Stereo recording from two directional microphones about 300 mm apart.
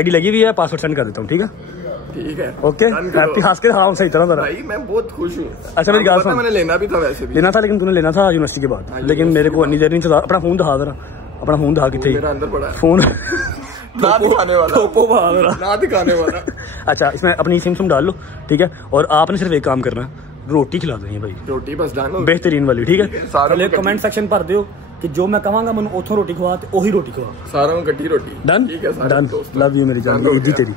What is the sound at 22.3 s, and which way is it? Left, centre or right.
A man's voice, centre.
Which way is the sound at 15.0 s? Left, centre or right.
Right.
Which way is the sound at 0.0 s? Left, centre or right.
Centre.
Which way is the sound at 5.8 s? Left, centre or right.
Centre.